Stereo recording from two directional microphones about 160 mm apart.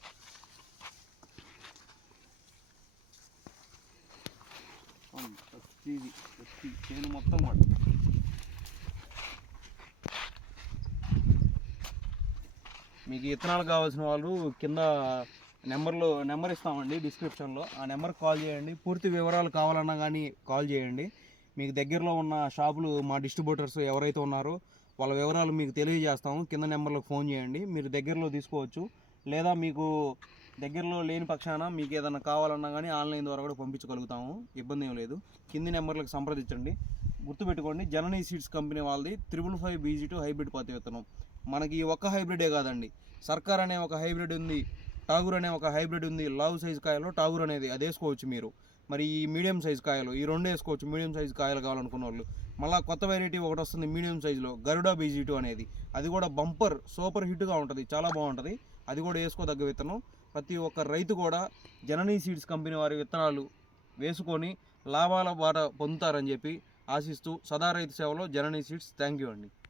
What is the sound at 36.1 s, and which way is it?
Speech, 20° right (ahead or behind).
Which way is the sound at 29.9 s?
15° right (ahead or behind).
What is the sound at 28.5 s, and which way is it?
Speech, 10° right (ahead or behind).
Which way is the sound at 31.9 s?
15° right (ahead or behind).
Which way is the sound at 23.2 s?
55° right (ahead or behind).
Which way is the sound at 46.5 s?
20° right (ahead or behind).